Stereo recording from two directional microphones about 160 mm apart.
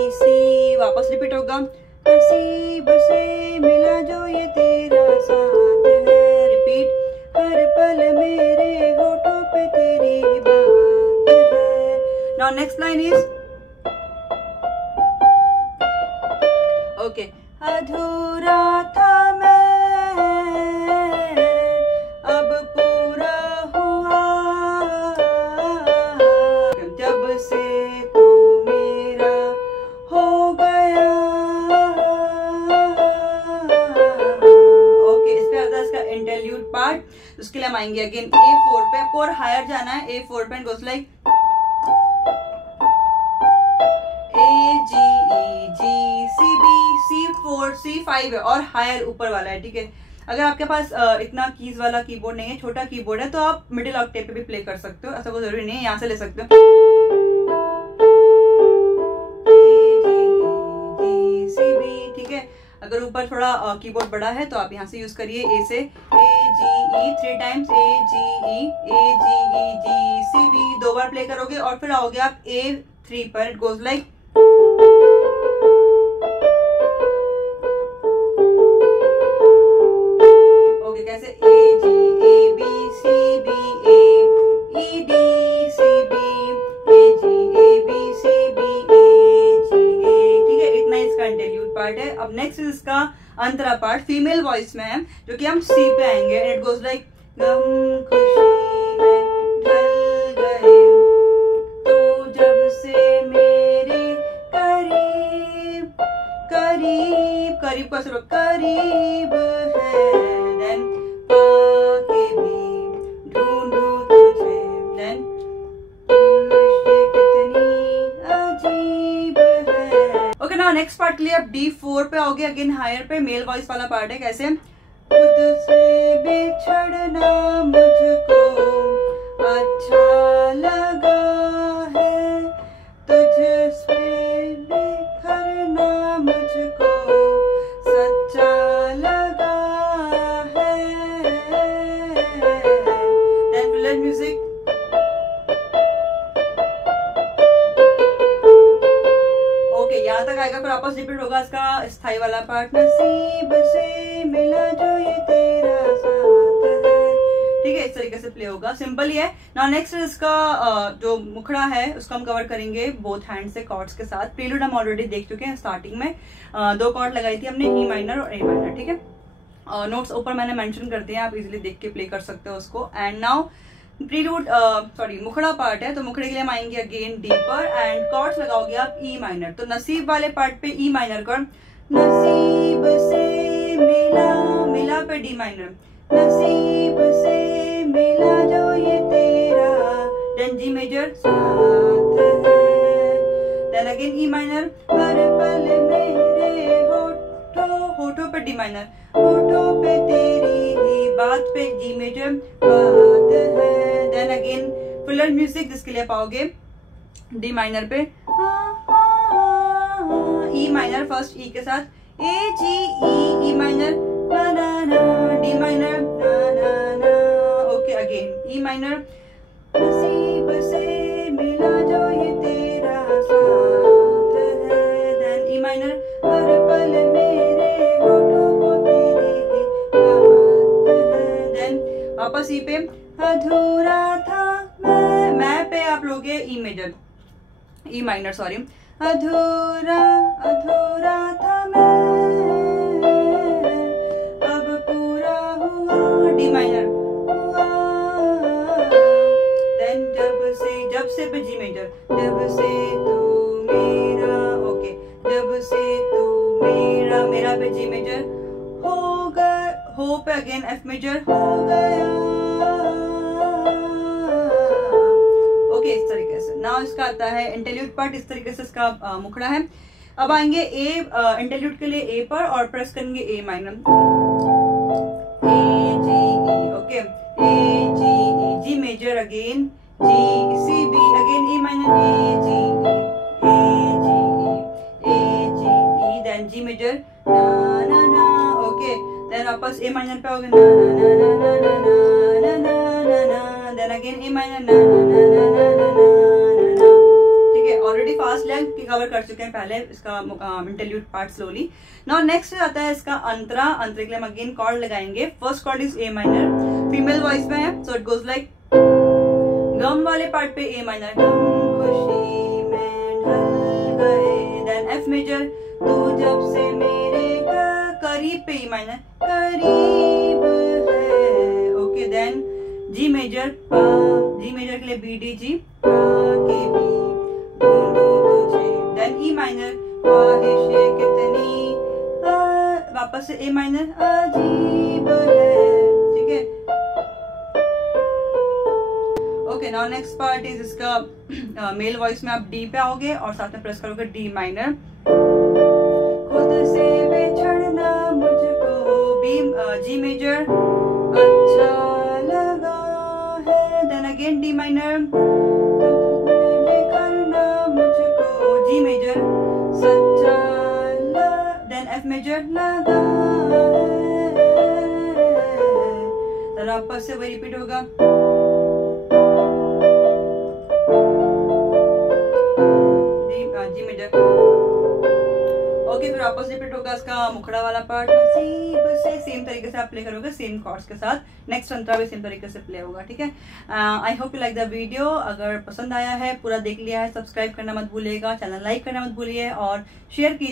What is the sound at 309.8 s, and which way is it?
A woman's voice, 10° right (ahead or behind).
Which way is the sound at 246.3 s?
5° right (ahead or behind).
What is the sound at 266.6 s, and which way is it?
A woman's voice, 5° right (ahead or behind).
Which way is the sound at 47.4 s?
10° right (ahead or behind).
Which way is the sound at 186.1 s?
5° right (ahead or behind).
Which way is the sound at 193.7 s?
10° right (ahead or behind).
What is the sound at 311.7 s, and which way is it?
Music, 5° right (ahead or behind).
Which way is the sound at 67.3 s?
5° right (ahead or behind).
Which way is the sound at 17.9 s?
5° right (ahead or behind).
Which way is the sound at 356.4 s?
10° right (ahead or behind).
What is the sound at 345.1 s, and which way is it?
Music, 40° right (ahead or behind).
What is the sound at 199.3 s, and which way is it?
Music, 5° right (ahead or behind).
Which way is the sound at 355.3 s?
40° right (ahead or behind).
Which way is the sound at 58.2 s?
35° left (ahead or behind).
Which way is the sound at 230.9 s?
10° right (ahead or behind).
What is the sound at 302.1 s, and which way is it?
A woman's voice, 5° right (ahead or behind).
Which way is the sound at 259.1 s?
10° right (ahead or behind).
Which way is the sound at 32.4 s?
Centre (ahead or behind).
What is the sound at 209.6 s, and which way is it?
Music, 10° right (ahead or behind).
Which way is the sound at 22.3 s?
5° right (ahead or behind).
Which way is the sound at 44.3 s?
5° right (ahead or behind).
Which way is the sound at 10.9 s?
5° right (ahead or behind).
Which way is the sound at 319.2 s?
5° right (ahead or behind).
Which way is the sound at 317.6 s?
5° right (ahead or behind).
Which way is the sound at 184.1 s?
15° right (ahead or behind).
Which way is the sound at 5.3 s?
Centre (ahead or behind).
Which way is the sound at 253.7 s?
10° right (ahead or behind).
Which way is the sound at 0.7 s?
5° right (ahead or behind).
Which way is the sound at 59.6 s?
35° left (ahead or behind).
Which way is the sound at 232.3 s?
5° right (ahead or behind).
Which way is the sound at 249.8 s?
10° right (ahead or behind).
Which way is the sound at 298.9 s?
10° right (ahead or behind).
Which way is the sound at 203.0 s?
5° right (ahead or behind).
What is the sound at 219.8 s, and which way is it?
Music, 40° left (ahead or behind).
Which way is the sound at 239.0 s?
5° right (ahead or behind).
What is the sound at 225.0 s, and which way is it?
Music, 10° right (ahead or behind).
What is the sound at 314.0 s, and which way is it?
Music, 10° right (ahead or behind).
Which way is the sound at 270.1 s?
5° right (ahead or behind).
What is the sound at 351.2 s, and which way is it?
Music, centre (ahead or behind).